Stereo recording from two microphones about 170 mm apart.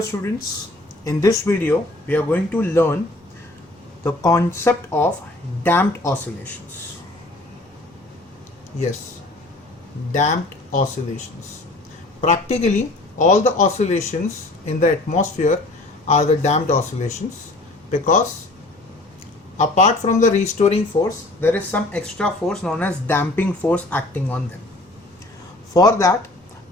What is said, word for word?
Students, in this video we are going to learn the concept of damped oscillations. Yes, damped oscillations. Practically all the oscillations in the atmosphere are the damped oscillations, because apart from the restoring force there is some extra force known as damping force acting on them. For that,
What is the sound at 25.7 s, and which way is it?
Speech, 20° left (ahead or behind).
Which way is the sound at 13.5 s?
40° left (ahead or behind).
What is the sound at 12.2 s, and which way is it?
Speech, 40° left (ahead or behind).